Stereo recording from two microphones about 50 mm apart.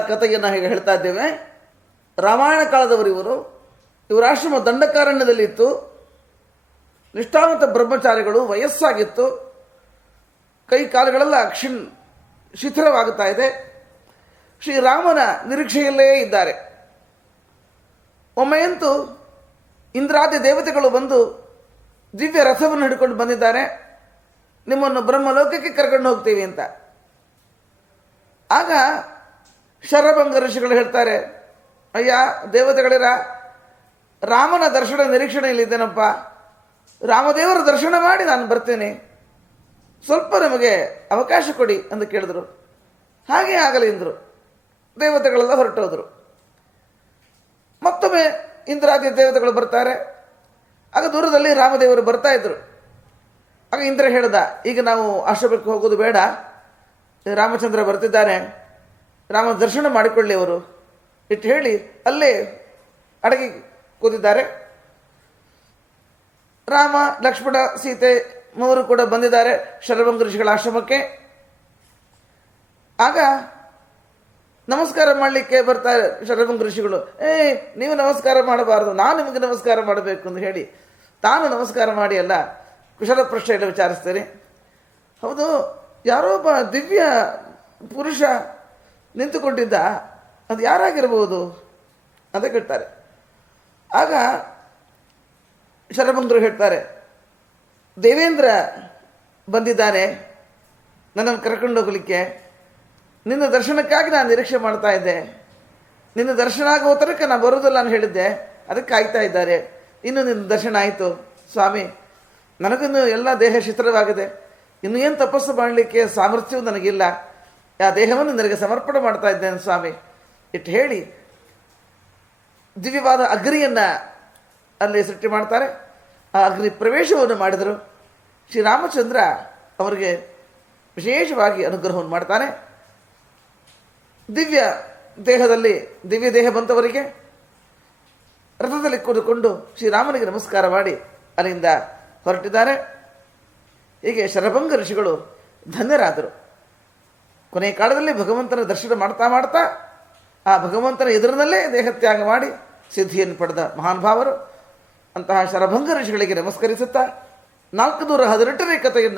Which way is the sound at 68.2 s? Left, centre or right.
Right.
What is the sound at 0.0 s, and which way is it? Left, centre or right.
A woman's voice, right.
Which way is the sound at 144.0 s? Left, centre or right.
Right.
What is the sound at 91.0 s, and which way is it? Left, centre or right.
Speech, right.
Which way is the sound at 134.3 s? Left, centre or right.
Right.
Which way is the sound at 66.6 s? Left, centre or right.
Right.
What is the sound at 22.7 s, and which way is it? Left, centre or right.
A woman's voice, right.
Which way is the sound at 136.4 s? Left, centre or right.
Right.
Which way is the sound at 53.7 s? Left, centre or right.
Right.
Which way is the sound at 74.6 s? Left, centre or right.
Right.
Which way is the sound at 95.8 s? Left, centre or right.
Right.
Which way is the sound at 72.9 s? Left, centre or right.
Right.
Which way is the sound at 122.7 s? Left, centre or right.
Right.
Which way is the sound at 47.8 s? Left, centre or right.
Right.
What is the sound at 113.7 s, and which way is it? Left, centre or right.
A woman's voice, right.